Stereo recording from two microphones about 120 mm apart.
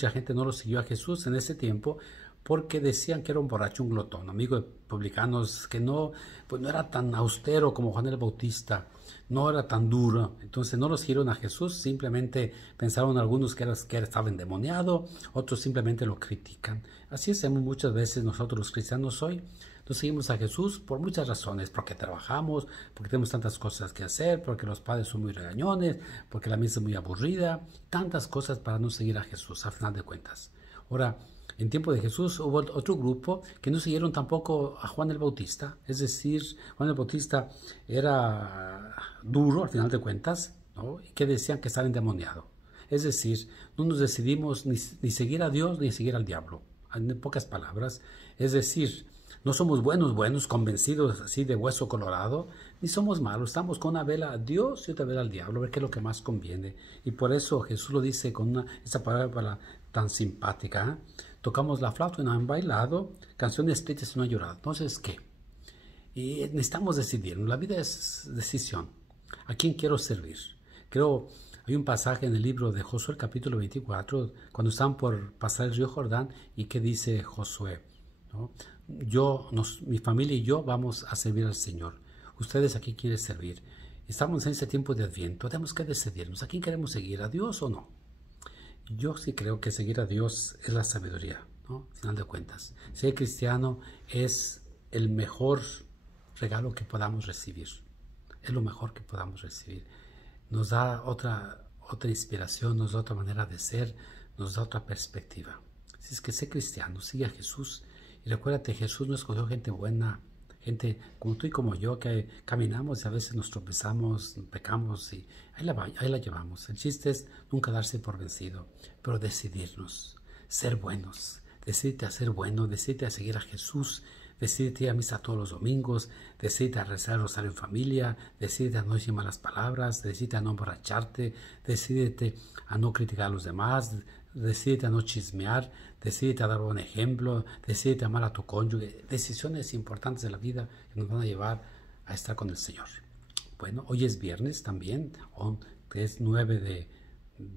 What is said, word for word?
Mucha gente no lo siguió a Jesús en ese tiempo porque decían que era un borracho, un glotón, amigo de publicanos, que no, pues no era tan austero como Juan el Bautista, no era tan duro. Entonces no lo siguieron a Jesús, simplemente pensaron algunos que, era, que estaba endemoniado, otros simplemente lo critican. Así hacemos muchas veces nosotros los cristianos hoy. Nos seguimos a Jesús por muchas razones, porque trabajamos, porque tenemos tantas cosas que hacer, porque los padres son muy regañones, porque la misa es muy aburrida, tantas cosas para no seguir a Jesús, a final de cuentas. Ahora, en tiempo de Jesús hubo otro grupo que no siguieron tampoco a Juan el Bautista, es decir, Juan el Bautista era duro, al final de cuentas, ¿no? Y que decían que estaba endemoniado. Es decir, no nos decidimos ni, ni seguir a Dios ni seguir al diablo, en pocas palabras. Es decir, no somos buenos, buenos, convencidos así de hueso colorado, ni somos malos. Estamos con una vela a Dios y otra vela al diablo, a ver qué es lo que más conviene. Y por eso Jesús lo dice con una, esa palabra tan simpática. ¿eh? Tocamos la flauta y no han bailado, canciones tristes y no han llorado. Entonces, ¿qué? Y necesitamos decidir. La vida es decisión. ¿A quién quiero servir? Creo, hay un pasaje en el libro de Josué, el capítulo veinticuatro, cuando están por pasar el río Jordán, y que dice Josué, ¿no? Yo, nos, mi familia y yo vamos a servir al Señor. ¿Ustedes a quién quieren servir? Estamos en ese tiempo de Adviento, tenemos que decidirnos. ¿A quién queremos seguir? ¿A Dios o no? Yo sí creo que seguir a Dios es la sabiduría, ¿no? Al final de cuentas, ser cristiano es el mejor regalo que podamos recibir. Es lo mejor que podamos recibir. Nos da otra, otra inspiración, nos da otra manera de ser, nos da otra perspectiva. Si es que sé cristiano, sigue a Jesús. Y recuérdate, Jesús no escogió gente buena, gente como tú y como yo, que caminamos y a veces nos tropezamos, pecamos y ahí la, ahí la llevamos. El chiste es nunca darse por vencido, pero decidirnos, ser buenos. Decídete a ser bueno, decídete a seguir a Jesús, decídete a ir a misa todos los domingos, decídete a rezar el rosario en familia, decídete a no decir malas palabras, decídete a no emborracharte, decídete a no criticar a los demás, decídete a no chismear, decídete a dar un ejemplo, decídete a amar a tu cónyuge. Decisiones importantes de la vida que nos van a llevar a estar con el Señor. Bueno, hoy es viernes también, que es nueve de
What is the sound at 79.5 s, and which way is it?
Speech, 50° left (ahead or behind).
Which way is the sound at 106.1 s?
60° left (ahead or behind).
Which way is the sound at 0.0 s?
50° left (ahead or behind).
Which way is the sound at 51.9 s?
60° left (ahead or behind).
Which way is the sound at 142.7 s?
50° left (ahead or behind).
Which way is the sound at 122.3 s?
40° left (ahead or behind).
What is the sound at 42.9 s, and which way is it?
Speech, 60° left (ahead or behind).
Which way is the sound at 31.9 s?
55° left (ahead or behind).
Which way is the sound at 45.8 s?
60° left (ahead or behind).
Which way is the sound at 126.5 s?
50° left (ahead or behind).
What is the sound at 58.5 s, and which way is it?
Speech, 45° left (ahead or behind).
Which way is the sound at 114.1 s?
65° left (ahead or behind).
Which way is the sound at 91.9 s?
55° left (ahead or behind).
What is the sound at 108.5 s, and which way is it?
Speech, 55° left (ahead or behind).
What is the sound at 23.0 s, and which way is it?
Speech, 55° left (ahead or behind).